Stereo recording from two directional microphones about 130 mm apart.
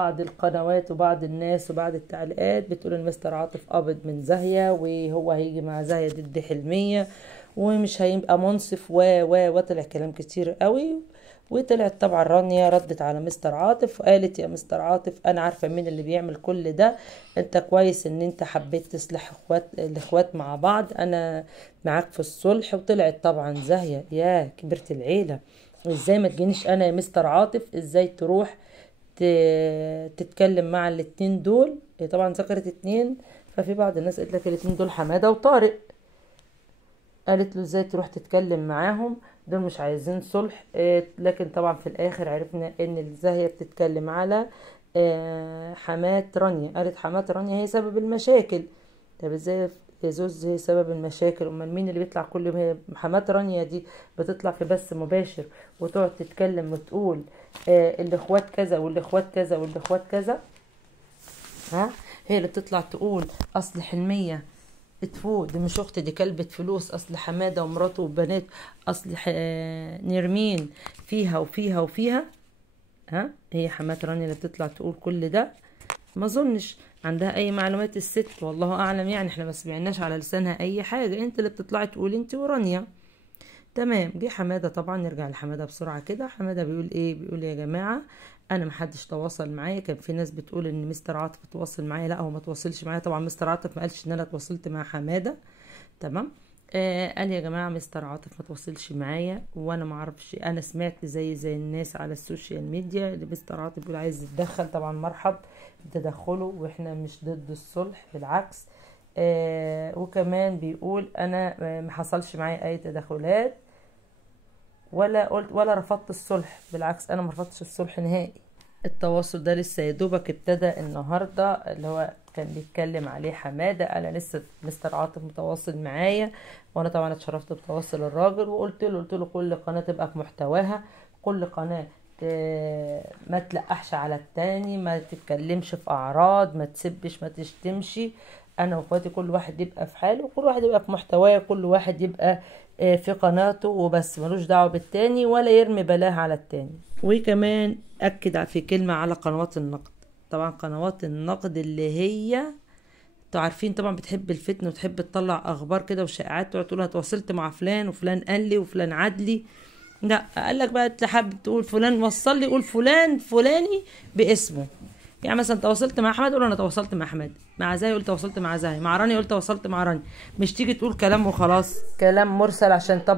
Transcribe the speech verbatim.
بعض القنوات وبعض الناس وبعض التعليقات بتقول ان مستر عاطف قابض من زاهية وهو هيجي مع زاهية ضد حلمية ومش هيبقى منصف و و وطلع كلام كتير قوي. وطلعت طبعا رانيا ردت على مستر عاطف وقالت يا مستر عاطف انا عارفه مين اللي بيعمل كل ده، انت كويس ان انت حبيت تصلح اخوات الاخوات مع بعض، انا معاك في الصلح. وطلعت طبعا زاهية يا كبرت العيله، ازاي ما تجينيش انا يا مستر عاطف، ازاي تروح تتكلم مع الاتنين دول. طبعا ذكرت اتنين، ففي بعض الناس قالت لك الاتنين دول حماده وطارق، قالت له ازاي تروح تتكلم معاهم، دول مش عايزين صلح. لكن طبعا في الاخر عرفنا ان زاهية بتتكلم على حمات رانيا، قالت حمات رانيا هي سبب المشاكل. طب ازاي يا زوز هي سبب المشاكل؟ امال مين اللي بيطلع كل يوم؟ هي حمات رانيا دي بتطلع في بث مباشر وتقعد تتكلم وتقول الاخوات كذا والاخوات كذا والاخوات كذا، ها هي اللي بتطلع تقول اصل حلمية تفوت دي مش اختي دي كلبة فلوس، اصل حمادة ومراته وبنات، اصل نرمين فيها وفيها وفيها. ها هي حمات رانيا اللي بتطلع تقول كل ده؟ ما اظنش عندها اي معلومات الست، والله اعلم، يعني احنا ما سمعناش على لسانها اي حاجة، انت اللي بتطلعي تقول انت ورانيا. تمام. جه حمادة طبعا، نرجع لحمادة بسرعة كده. حمادة بيقول ايه؟ بيقول يا جماعة انا محدش تواصل معايا، كان في ناس بتقول ان مستر عاطف تواصل معايا، لا هو ما تواصلش معايا. طبعا مستر عاطف ما قالش ان انا تواصلت مع حمادة، تمام. آه قال يا جماعة مستر عاطف ما تواصلش معايا وانا ما اعرفش، انا سمعت زي زي الناس على السوشيال ميديا اللي مستر عاطف بيقول عايز يتدخل. طبعا مرحب بتدخله واحنا مش ضد الصلح، بالعكس. آه وكمان بيقول انا ما حصلش معايا اي تدخلات ولا قلت ولا رفضت الصلح، بالعكس انا ما رفضتش الصلح نهائي. التواصل ده لسه يا دوبك ابتدى النهارده، اللي هو كان بيتكلم عليه حماده. انا لسه مستر عاطف متواصل معايا، وانا طبعا اتشرفت بتواصل الراجل وقلت له قلت له كل قناه تبقى في محتواها، كل قناه ما تلقحش على التاني، ما تتكلمش في اعراض، ما تسبش، ما تشتمش. انا واخواتي كل واحد يبقى في حاله، وكل واحد يبقى في محتواه، كل واحد يبقى في قناته وبس، ملوش دعوه بالتاني ولا يرمي بلاه على التاني. وكمان اكد في كلمه على قنوات النقد. طبعا قنوات النقد اللي هي انتوا عارفين طبعا بتحب الفتنه وتحب تطلع اخبار كده وشائعات، تقعد تقول انا تواصلت مع فلان وفلان قال لي وفلان عدلي. لا، قال لك بقى انت حابب تقول فلان وصل لي، قول فلان فلاني باسمه. يعني مثلا تواصلت مع احمد قول انا تواصلت مع احمد، مع زاهي قلت تواصلت مع زاهي، مع رانيا قلت تواصلت مع رانيا. مش تيجي تقول كلام وخلاص، كلام مرسل عشان طبعا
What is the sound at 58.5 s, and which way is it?
Speech, 10° right (ahead or behind).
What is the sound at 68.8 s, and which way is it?
Speech, 10° left (ahead or behind).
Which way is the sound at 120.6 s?
10° right (ahead or behind).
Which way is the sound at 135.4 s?
5° right (ahead or behind).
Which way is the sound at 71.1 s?
15° right (ahead or behind).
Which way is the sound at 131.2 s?
25° right (ahead or behind).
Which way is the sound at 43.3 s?
30° right (ahead or behind).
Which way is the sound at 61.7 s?
25° right (ahead or behind).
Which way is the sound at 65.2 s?
25° right (ahead or behind).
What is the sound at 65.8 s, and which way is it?
Speech, 5° right (ahead or behind).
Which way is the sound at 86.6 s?
20° right (ahead or behind).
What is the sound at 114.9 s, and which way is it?
Speech, 15° right (ahead or behind).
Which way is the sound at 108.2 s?
25° right (ahead or behind).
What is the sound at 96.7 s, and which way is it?
Speech, 10° right (ahead or behind).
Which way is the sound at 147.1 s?
Centre (ahead or behind).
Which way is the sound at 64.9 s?
Centre (ahead or behind).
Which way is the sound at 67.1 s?
25° right (ahead or behind).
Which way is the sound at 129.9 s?
10° right (ahead or behind).